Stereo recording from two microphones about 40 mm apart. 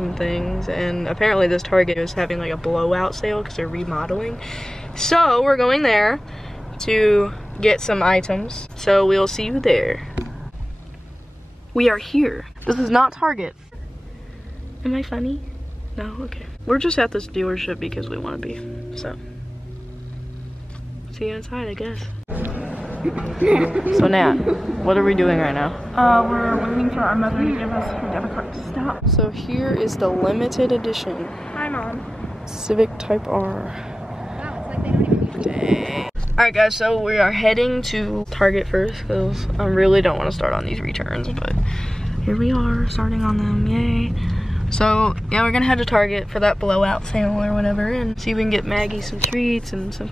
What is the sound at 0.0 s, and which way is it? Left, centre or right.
Speech, centre.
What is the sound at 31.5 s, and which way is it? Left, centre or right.
Boat, left.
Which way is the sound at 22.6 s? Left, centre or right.
Right.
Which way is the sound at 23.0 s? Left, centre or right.
Right.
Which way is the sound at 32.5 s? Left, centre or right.
Centre.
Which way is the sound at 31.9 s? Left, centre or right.
Centre.